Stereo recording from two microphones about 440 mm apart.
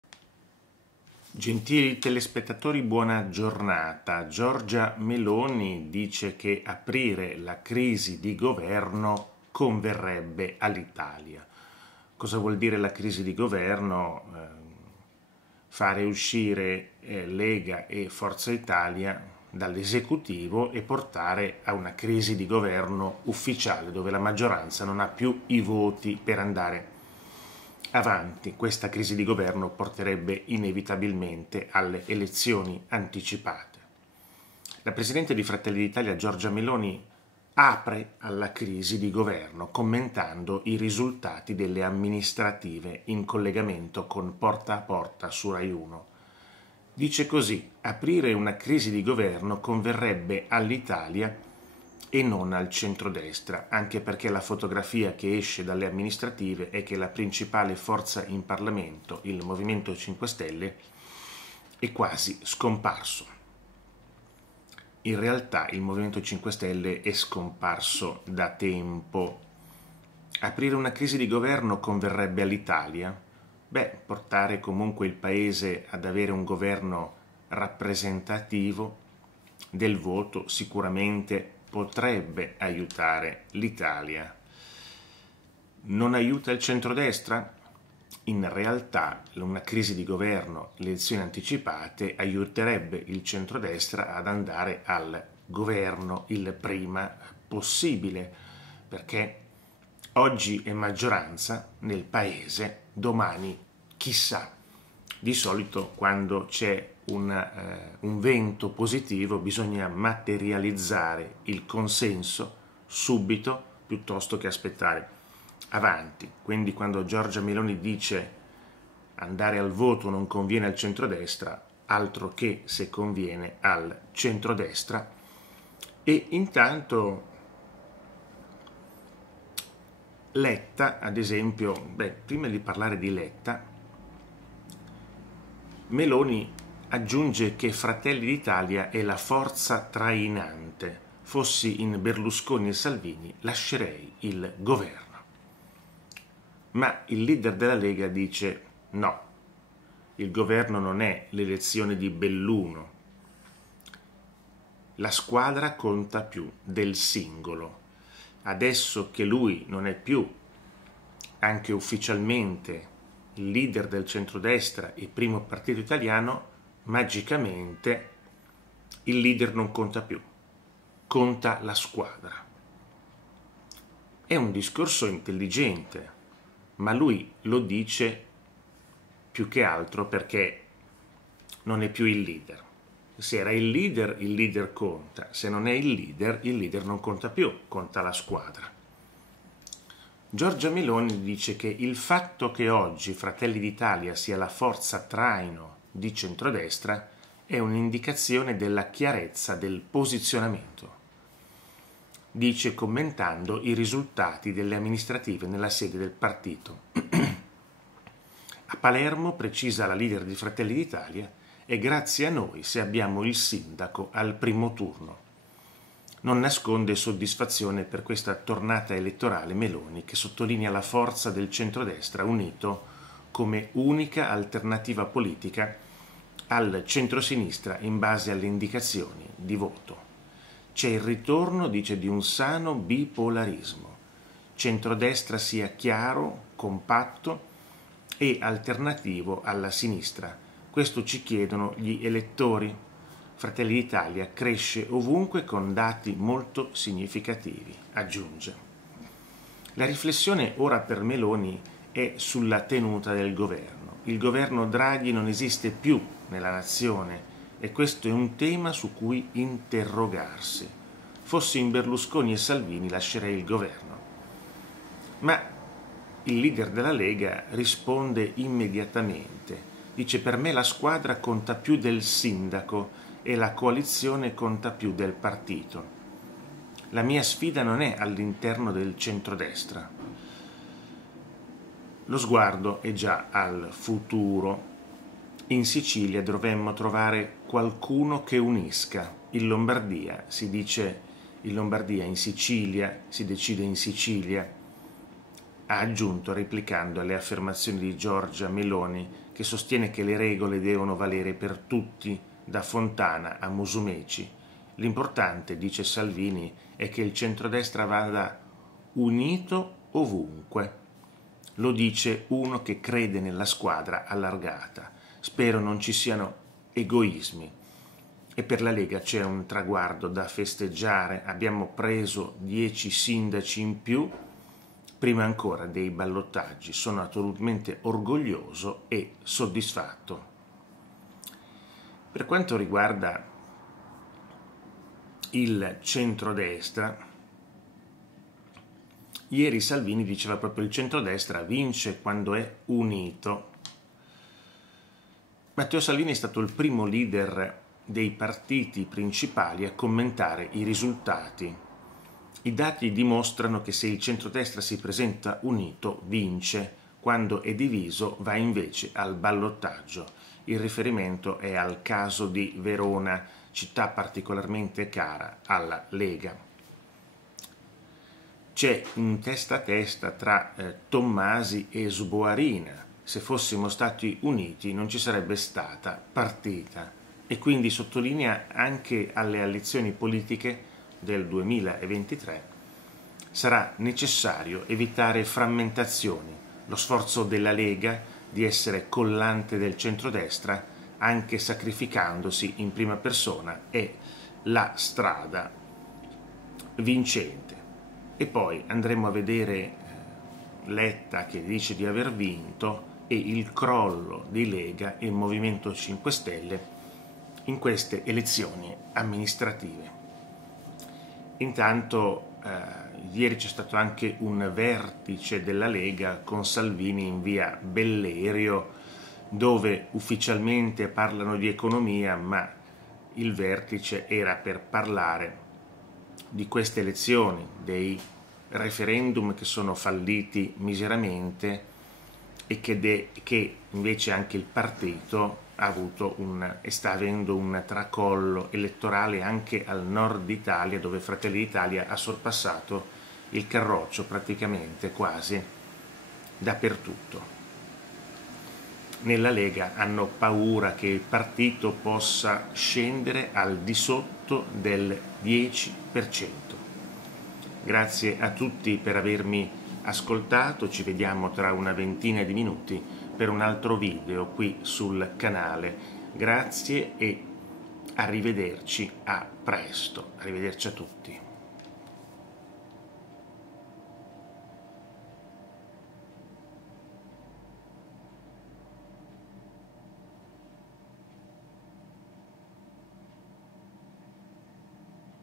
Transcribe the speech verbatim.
Gentili telespettatori, buona giornata. Giorgia Meloni dice che aprire la crisi di governo converrebbe all'Italia. Cosa vuol dire la crisi di governo? Eh, fare uscire eh, Lega e Forza Italia dall'esecutivo e portare a una crisi di governo ufficiale dove la maggioranza non ha più i voti per andare avanti. Questa crisi di governo porterebbe inevitabilmente alle elezioni anticipate. La Presidente di Fratelli d'Italia Giorgia Meloni apre alla crisi di governo commentando i risultati delle amministrative in collegamento con Porta a Porta su Rai uno. Dice così: aprire una crisi di governo converrebbe all'Italia e non al centrodestra, anche perché la fotografia che esce dalle amministrative è che la principale forza in Parlamento, il Movimento cinque Stelle, è quasi scomparso. In realtà il Movimento cinque Stelle è scomparso da tempo. Aprire una crisi di governo converrebbe all'Italia? Beh, portare comunque il Paese ad avere un governo rappresentativo del voto sicuramente potrebbe aiutare l'Italia. Non aiuta il centrodestra? In realtà una crisi di governo, le elezioni anticipate, aiuterebbe il centrodestra ad andare al governo il prima possibile, perché oggi è maggioranza nel Paese, domani chissà. Di solito quando c'è un, eh, un vento positivo bisogna materializzare il consenso subito piuttosto che aspettare avanti. Quindi quando Giorgia Meloni dice andare al voto non conviene al centrodestra, altro che se conviene al centrodestra. E intanto Letta, ad esempio, beh, prima di parlare di Letta, Meloni aggiunge che Fratelli d'Italia è la forza trainante. Fossi in Berlusconi e Salvini, lascerei il governo. Ma il leader della Lega dice no, il governo non è l'elezione di Belluno. La squadra conta più del singolo. Adesso che lui non è più anche ufficialmente il leader del centrodestra e primo partito italiano, magicamente il leader non conta più, conta la squadra. È un discorso intelligente, ma lui lo dice più che altro perché non è più il leader. Se era il leader, il leader conta, se non è il leader, il leader non conta più, conta la squadra. Giorgia Meloni dice che il fatto che oggi Fratelli d'Italia sia la forza traino di centrodestra è un'indicazione della chiarezza del posizionamento. Dice commentando i risultati delle amministrative nella sede del partito. A Palermo, precisa la leader di Fratelli d'Italia, è grazie a noi se abbiamo il sindaco al primo turno. Non nasconde soddisfazione per questa tornata elettorale Meloni, che sottolinea la forza del centrodestra unito come unica alternativa politica al centrosinistra in base alle indicazioni di voto. C'è il ritorno, dice, di un sano bipolarismo. Centrodestra sia chiaro, compatto e alternativo alla sinistra. Questo ci chiedono gli elettori. Fratelli d'Italia cresce ovunque con dati molto significativi, aggiunge. La riflessione ora per Meloni è sulla tenuta del governo. Il governo Draghi non esiste più nella nazione e questo è un tema su cui interrogarsi. Fossi in Berlusconi e Salvini lascerei il governo. Ma il leader della Lega risponde immediatamente. Dice: per me la squadra conta più del sindaco e la coalizione conta più del partito. La mia sfida non è all'interno del centrodestra. Lo sguardo è già al futuro. In Sicilia dovremmo trovare qualcuno che unisca. In Lombardia si dice in Lombardia, in Sicilia si decide in Sicilia. Ha aggiunto, replicando alle affermazioni di Giorgia Meloni, che sostiene che le regole devono valere per tutti, da Fontana a Musumeci. L'importante, dice Salvini, è che il centrodestra vada unito ovunque. Lo dice uno che crede nella squadra allargata. Spero non ci siano egoismi. E per la Lega c'è un traguardo da festeggiare. Abbiamo preso dieci sindaci in più, prima ancora dei ballottaggi. Sono assolutamente orgoglioso e soddisfatto. Per quanto riguarda il centrodestra, ieri Salvini diceva proprio il centrodestra vince quando è unito. Matteo Salvini è stato il primo leader dei partiti principali a commentare i risultati. I dati dimostrano che se il centrodestra si presenta unito vince, quando è diviso va invece al ballottaggio. Il riferimento è al caso di Verona, città particolarmente cara alla Lega. C'è un testa a testa tra eh, Tommasi e Sboarina. Se fossimo stati uniti non ci sarebbe stata partita, e quindi sottolinea anche alle elezioni politiche del duemilaventitré sarà necessario evitare frammentazioni. Lo sforzo della Lega di essere collante del centrodestra, anche sacrificandosi in prima persona, è la strada vincente. E poi andremo a vedere Letta che dice di aver vinto e il crollo di Lega e Movimento cinque Stelle in queste elezioni amministrative. Intanto eh, ieri c'è stato anche un vertice della Lega con Salvini in via Bellerio, dove ufficialmente parlano di economia, ma il vertice era per parlare di queste elezioni, dei referendum che sono falliti miseramente e che, de, che invece anche il partito ha avuto un, e sta avendo un tracollo elettorale anche al nord Italia, dove Fratelli d'Italia ha sorpassato il Carroccio praticamente quasi dappertutto. Nella Lega hanno paura che il partito possa scendere al di sotto del dieci per cento. Grazie a tutti per avermi ascoltato, ci vediamo tra una ventina di minuti per un altro video qui sul canale. Grazie e arrivederci a presto. Arrivederci a tutti.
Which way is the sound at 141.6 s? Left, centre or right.
Centre.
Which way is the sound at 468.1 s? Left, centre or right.
Centre.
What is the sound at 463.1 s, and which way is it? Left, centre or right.
Speech, centre.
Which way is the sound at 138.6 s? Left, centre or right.
Centre.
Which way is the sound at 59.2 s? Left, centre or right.
Centre.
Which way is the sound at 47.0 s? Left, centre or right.
Right.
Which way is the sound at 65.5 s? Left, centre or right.
Centre.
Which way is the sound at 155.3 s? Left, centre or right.
Centre.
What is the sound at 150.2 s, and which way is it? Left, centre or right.
Speech, centre.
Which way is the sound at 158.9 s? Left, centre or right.
Centre.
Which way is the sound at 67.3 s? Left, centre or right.
Centre.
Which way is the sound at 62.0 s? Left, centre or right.
Right.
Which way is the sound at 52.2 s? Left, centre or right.
Centre.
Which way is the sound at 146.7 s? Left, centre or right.
Centre.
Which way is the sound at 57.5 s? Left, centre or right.
Centre.